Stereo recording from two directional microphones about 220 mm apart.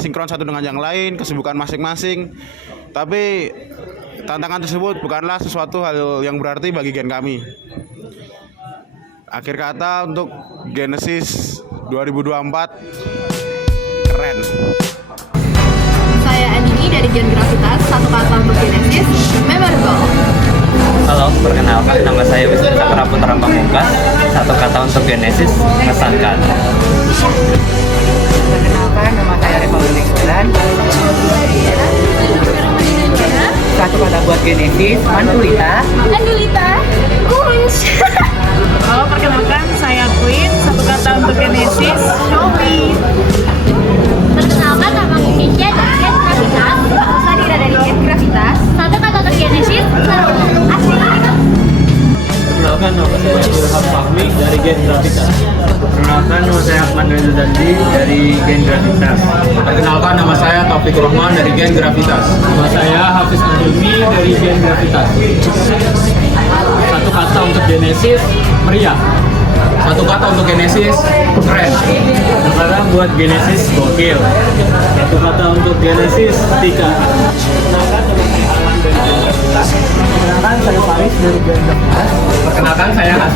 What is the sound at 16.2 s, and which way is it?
Speech, centre (ahead or behind).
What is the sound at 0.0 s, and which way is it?
Speech, 55° right (ahead or behind).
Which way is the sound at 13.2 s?
Centre (ahead or behind).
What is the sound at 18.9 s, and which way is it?
Speech, centre (ahead or behind).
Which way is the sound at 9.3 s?
55° right (ahead or behind).